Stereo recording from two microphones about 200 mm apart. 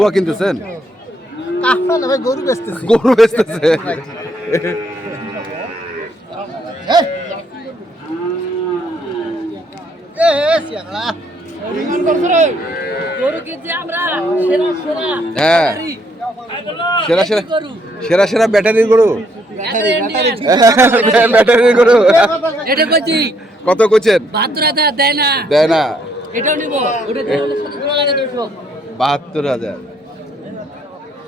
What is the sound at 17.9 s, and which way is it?
A man's voice, 5° left (ahead or behind).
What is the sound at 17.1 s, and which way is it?
A man's voice, centre (ahead or behind).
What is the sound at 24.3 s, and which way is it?
A man's voice, 50° right (ahead or behind).